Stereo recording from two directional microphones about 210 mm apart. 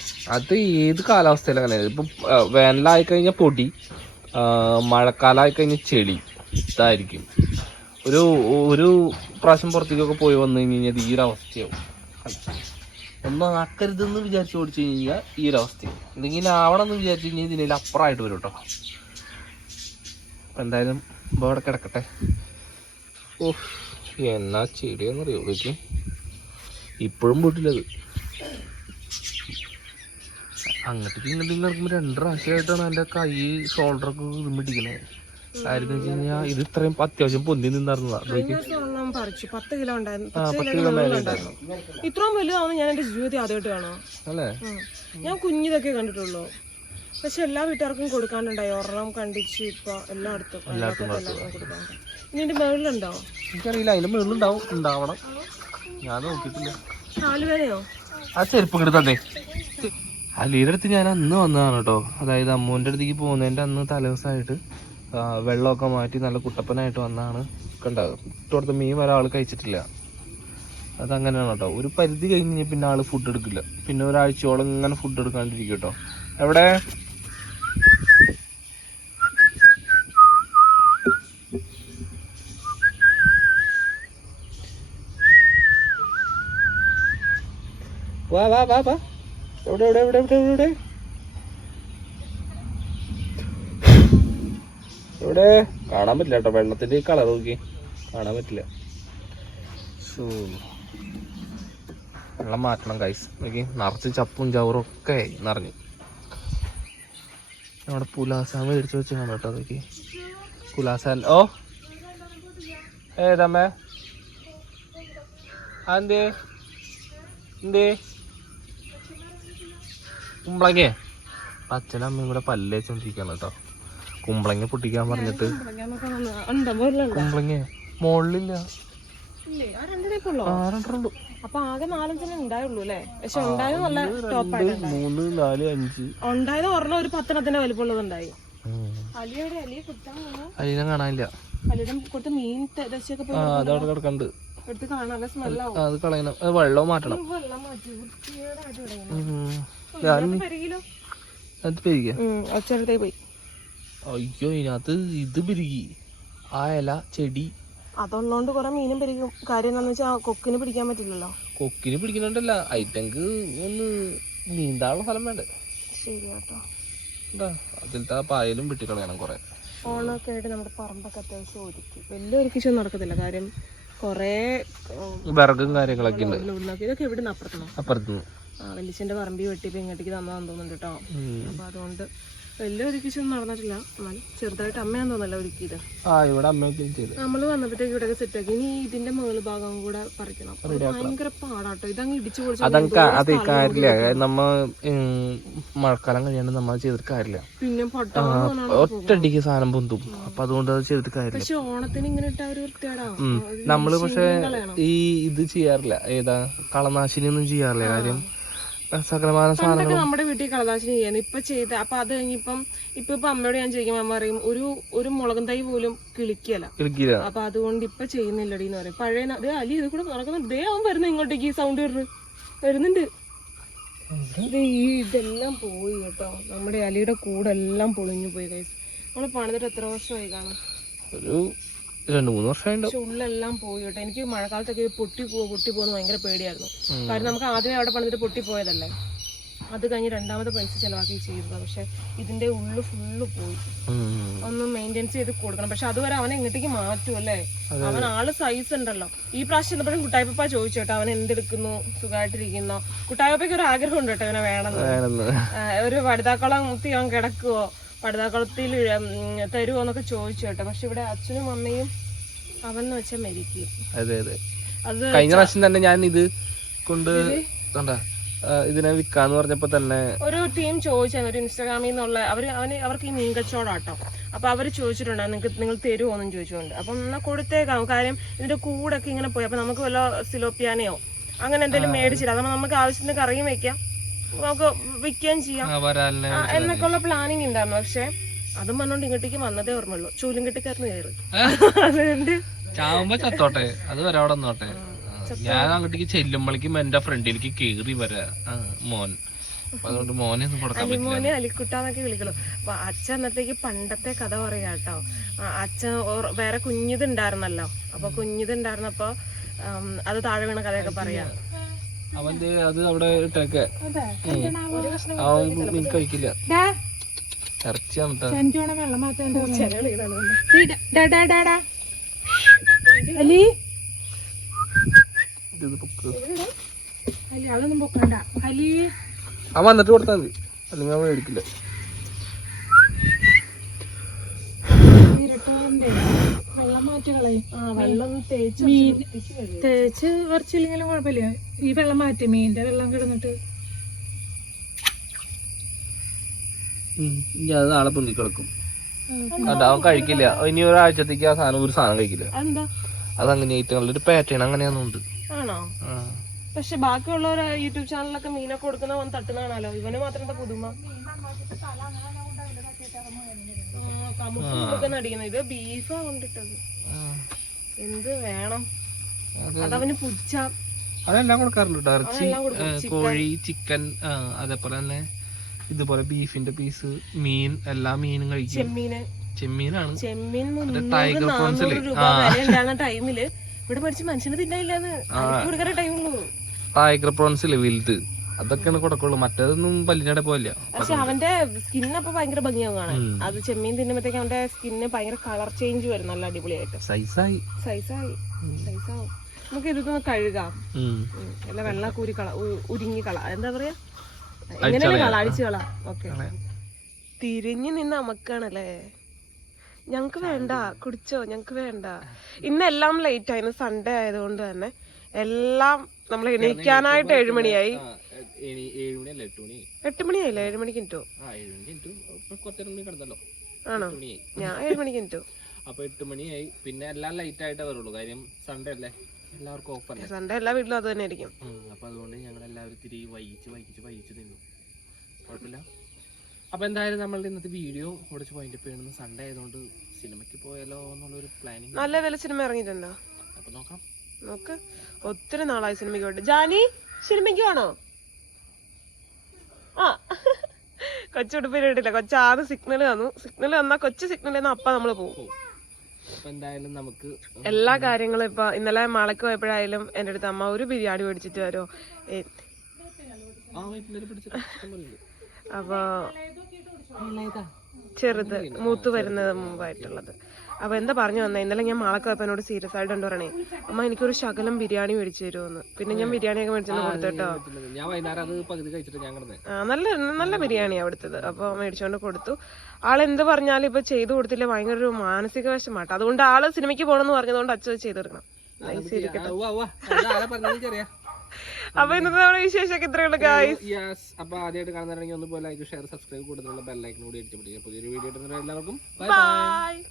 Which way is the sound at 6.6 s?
Centre (ahead or behind).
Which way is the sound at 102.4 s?
10° left (ahead or behind).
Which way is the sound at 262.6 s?
Centre (ahead or behind).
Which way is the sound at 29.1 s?
Centre (ahead or behind).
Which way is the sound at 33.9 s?
Centre (ahead or behind).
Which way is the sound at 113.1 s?
5° right (ahead or behind).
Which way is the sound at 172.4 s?
50° left (ahead or behind).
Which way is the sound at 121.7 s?
5° left (ahead or behind).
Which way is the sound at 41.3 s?
Centre (ahead or behind).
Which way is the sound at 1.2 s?
20° left (ahead or behind).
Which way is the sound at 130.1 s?
5° left (ahead or behind).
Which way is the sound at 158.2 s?
25° left (ahead or behind).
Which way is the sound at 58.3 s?
5° left (ahead or behind).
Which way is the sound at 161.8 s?
Centre (ahead or behind).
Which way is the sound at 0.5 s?
20° left (ahead or behind).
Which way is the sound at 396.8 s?
10° right (ahead or behind).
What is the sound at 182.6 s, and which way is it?
Speech, centre (ahead or behind).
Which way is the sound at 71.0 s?
10° left (ahead or behind).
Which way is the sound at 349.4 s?
5° left (ahead or behind).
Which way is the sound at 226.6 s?
50° left (ahead or behind).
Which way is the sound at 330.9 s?
Centre (ahead or behind).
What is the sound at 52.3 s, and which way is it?
Speech, centre (ahead or behind).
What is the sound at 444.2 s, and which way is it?
Speech, centre (ahead or behind).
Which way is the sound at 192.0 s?
Centre (ahead or behind).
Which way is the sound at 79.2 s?
10° left (ahead or behind).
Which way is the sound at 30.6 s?
Centre (ahead or behind).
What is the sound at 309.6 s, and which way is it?
Speech, 5° left (ahead or behind).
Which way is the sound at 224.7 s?
45° left (ahead or behind).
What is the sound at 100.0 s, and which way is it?
Bird, 10° left (ahead or behind).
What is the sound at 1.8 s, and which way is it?
Speech, centre (ahead or behind).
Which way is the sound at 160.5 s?
30° left (ahead or behind).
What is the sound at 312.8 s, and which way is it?
Speech, 5° right (ahead or behind).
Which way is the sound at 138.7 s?
15° left (ahead or behind).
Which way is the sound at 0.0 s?
Centre (ahead or behind).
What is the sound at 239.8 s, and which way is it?
Speech, 5° left (ahead or behind).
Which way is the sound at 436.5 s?
Centre (ahead or behind).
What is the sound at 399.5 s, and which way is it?
Speech, centre (ahead or behind).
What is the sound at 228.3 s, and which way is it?
Speech, centre (ahead or behind).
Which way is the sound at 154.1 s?
Centre (ahead or behind).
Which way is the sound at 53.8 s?
15° left (ahead or behind).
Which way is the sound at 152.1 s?
45° left (ahead or behind).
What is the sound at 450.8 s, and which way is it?
Speech, centre (ahead or behind).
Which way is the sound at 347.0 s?
5° left (ahead or behind).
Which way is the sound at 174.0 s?
5° left (ahead or behind).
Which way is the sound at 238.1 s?
Centre (ahead or behind).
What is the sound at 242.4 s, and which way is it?
Speech, 5° left (ahead or behind).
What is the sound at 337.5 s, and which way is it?
Speech, 40° left (ahead or behind).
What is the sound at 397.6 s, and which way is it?
Speech, 5° left (ahead or behind).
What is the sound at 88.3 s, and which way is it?
Speech, 5° left (ahead or behind).